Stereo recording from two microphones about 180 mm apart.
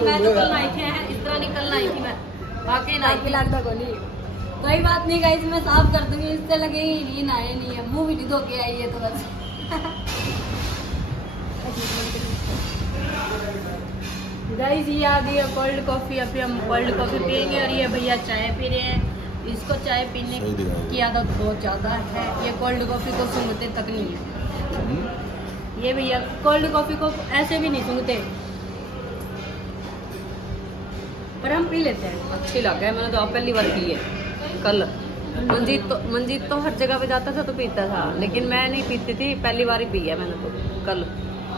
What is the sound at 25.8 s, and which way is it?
A woman's voice, 5° right (ahead or behind).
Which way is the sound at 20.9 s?
60° right (ahead or behind).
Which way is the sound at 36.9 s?
10° right (ahead or behind).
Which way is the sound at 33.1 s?
5° right (ahead or behind).